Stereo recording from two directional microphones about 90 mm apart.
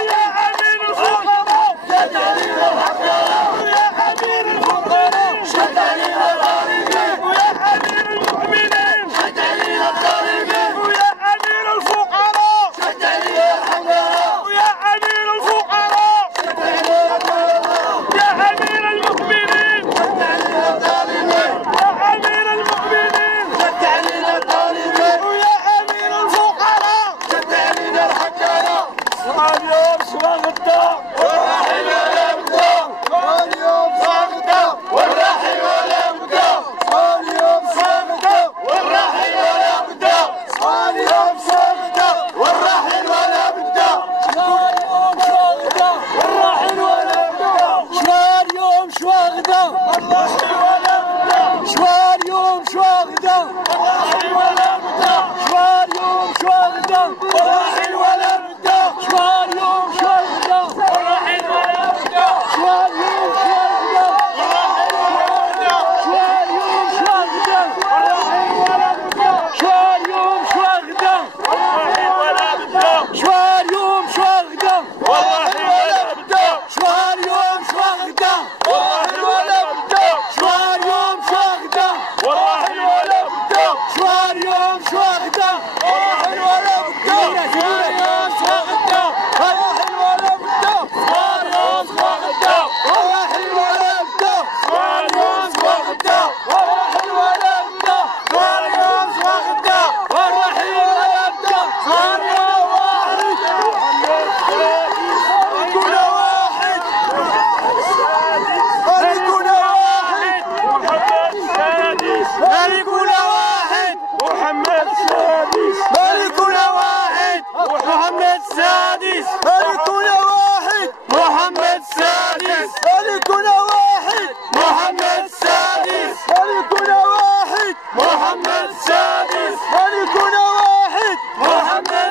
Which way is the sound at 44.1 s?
40° left (ahead or behind).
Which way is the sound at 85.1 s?
40° right (ahead or behind).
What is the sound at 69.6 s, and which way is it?
Crowd, 10° right (ahead or behind).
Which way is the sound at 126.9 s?
25° left (ahead or behind).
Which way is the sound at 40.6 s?
45° left (ahead or behind).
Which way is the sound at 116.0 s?
30° left (ahead or behind).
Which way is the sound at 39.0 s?
40° right (ahead or behind).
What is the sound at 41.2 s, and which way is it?
Battle cry, 35° left (ahead or behind).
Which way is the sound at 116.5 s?
30° right (ahead or behind).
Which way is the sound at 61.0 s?
15° right (ahead or behind).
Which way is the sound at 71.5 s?
25° left (ahead or behind).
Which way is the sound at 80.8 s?
25° left (ahead or behind).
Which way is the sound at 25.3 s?
45° left (ahead or behind).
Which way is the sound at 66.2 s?
35° left (ahead or behind).